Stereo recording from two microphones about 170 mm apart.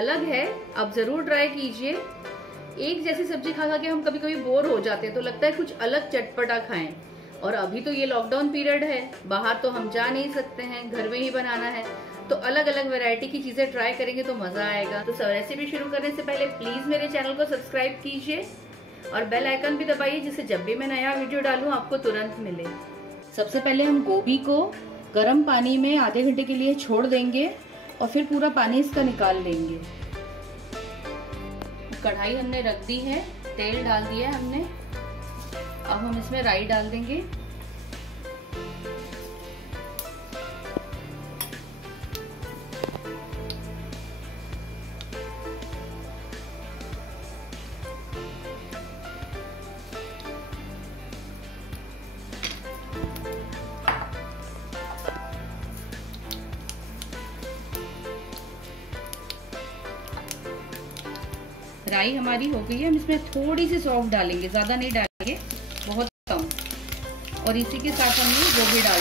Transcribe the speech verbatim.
अलग है, आप जरूर ट्राई कीजिए। एक जैसी सब्जी खा खा के हम कभी कभी बोर हो जाते हैं, तो लगता है कुछ अलग चटपटा खाएं। और अभी तो ये लॉकडाउन पीरियड है, बाहर तो हम जा नहीं सकते हैं, घर में ही बनाना है, तो अलग अलग वैरायटी की चीजें ट्राई करेंगे तो मजा आएगा। तो रेसिपी शुरू करने से पहले प्लीज मेरे चैनल को सब्सक्राइब कीजिए और बेल आइकन भी दबाइए, जिससे जब भी मैं नया वीडियो डालूं आपको तुरंत मिले। सबसे पहले हम गोभी को गर्म पानी में आधे घंटे के लिए छोड़ देंगे और फिर पूरा पानी इसका निकाल लेंगे। कढ़ाई हमने रख दी है, तेल डाल दिया है हमने। अब हम इसमें राई डाल देंगे, राई हमारी हो गई है। हम इसमें थोड़ी सी सौंफ डालेंगे, ज्यादा नहीं डालेंगे, बहुत कम। और इसी के साथ हमने गोभी डाल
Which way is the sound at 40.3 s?
Centre (ahead or behind).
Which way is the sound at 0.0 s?
Centre (ahead or behind).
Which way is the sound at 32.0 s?
65° right (ahead or behind).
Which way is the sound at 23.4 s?
45° right (ahead or behind).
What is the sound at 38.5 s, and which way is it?
Music, centre (ahead or behind).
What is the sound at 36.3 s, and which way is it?
A woman's voice, 65° right (ahead or behind).